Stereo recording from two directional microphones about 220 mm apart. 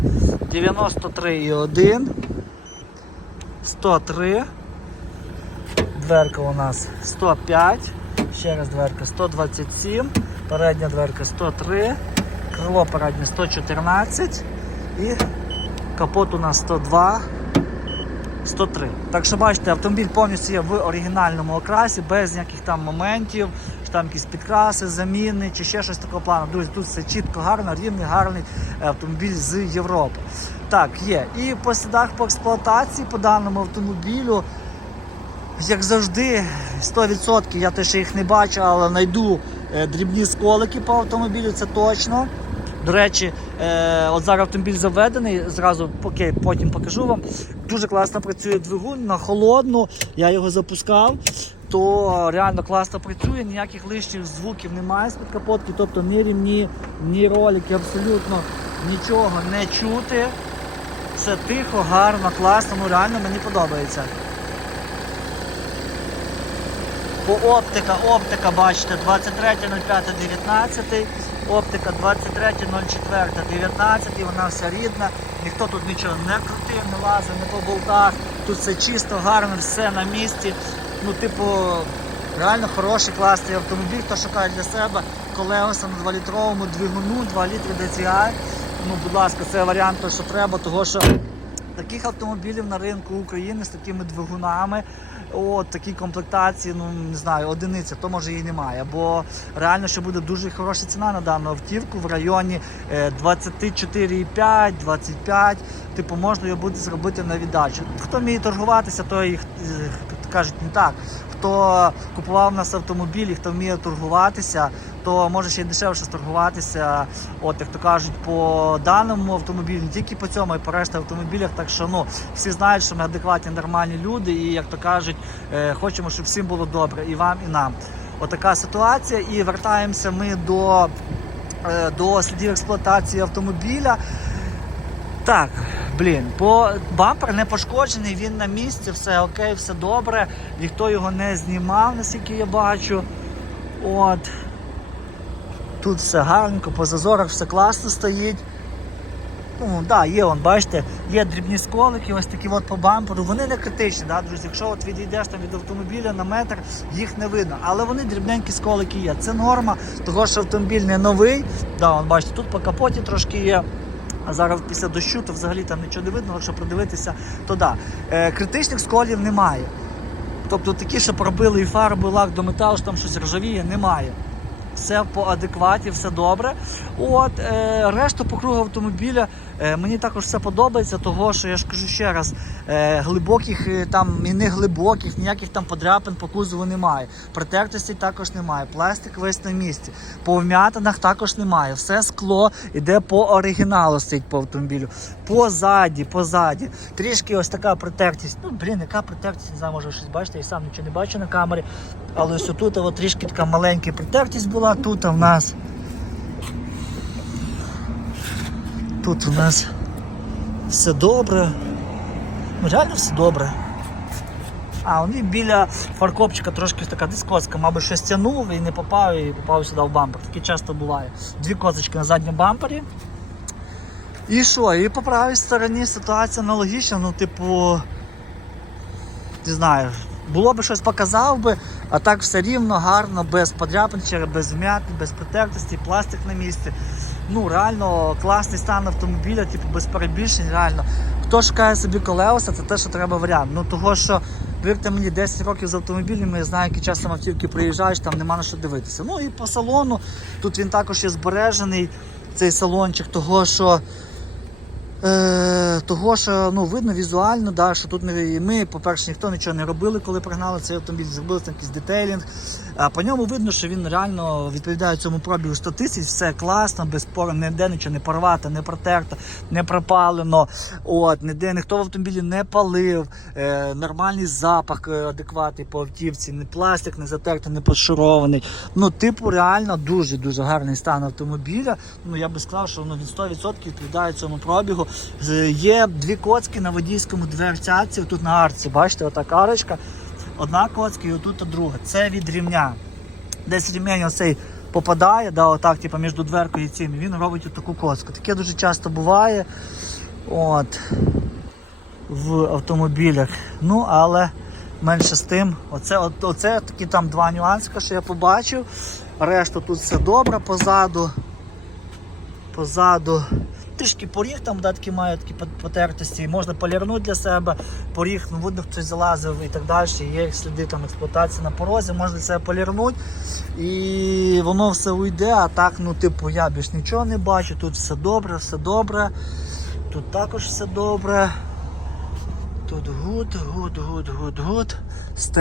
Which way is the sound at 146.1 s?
5° right (ahead or behind).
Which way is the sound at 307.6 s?
15° right (ahead or behind).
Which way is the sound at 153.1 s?
30° right (ahead or behind).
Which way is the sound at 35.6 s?
15° right (ahead or behind).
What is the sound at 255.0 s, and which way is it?
Speech, 20° right (ahead or behind).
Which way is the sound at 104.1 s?
Centre (ahead or behind).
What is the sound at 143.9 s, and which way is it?
Speech, 10° right (ahead or behind).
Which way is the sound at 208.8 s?
15° right (ahead or behind).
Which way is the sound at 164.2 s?
10° right (ahead or behind).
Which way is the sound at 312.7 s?
15° right (ahead or behind).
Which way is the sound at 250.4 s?
20° right (ahead or behind).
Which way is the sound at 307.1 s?
5° right (ahead or behind).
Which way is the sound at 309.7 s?
45° right (ahead or behind).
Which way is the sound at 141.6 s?
15° right (ahead or behind).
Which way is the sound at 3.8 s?
5° right (ahead or behind).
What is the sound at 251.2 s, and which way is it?
Speech, 10° right (ahead or behind).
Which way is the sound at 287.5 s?
Centre (ahead or behind).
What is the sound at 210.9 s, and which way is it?
Speech, 35° right (ahead or behind).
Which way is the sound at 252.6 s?
25° right (ahead or behind).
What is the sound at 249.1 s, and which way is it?
Speech, 30° right (ahead or behind).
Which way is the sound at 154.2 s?
15° right (ahead or behind).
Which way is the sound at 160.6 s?
5° right (ahead or behind).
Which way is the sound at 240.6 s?
10° right (ahead or behind).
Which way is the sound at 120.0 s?
10° right (ahead or behind).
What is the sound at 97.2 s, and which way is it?
Speech, 15° right (ahead or behind).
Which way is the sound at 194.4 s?
10° right (ahead or behind).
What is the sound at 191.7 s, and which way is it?
Speech, 20° right (ahead or behind).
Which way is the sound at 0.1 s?
10° right (ahead or behind).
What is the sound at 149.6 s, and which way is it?
Speech, 15° right (ahead or behind).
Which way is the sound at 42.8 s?
5° right (ahead or behind).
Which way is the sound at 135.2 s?
10° right (ahead or behind).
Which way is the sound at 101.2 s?
15° right (ahead or behind).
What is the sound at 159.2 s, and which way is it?
Speech, 15° right (ahead or behind).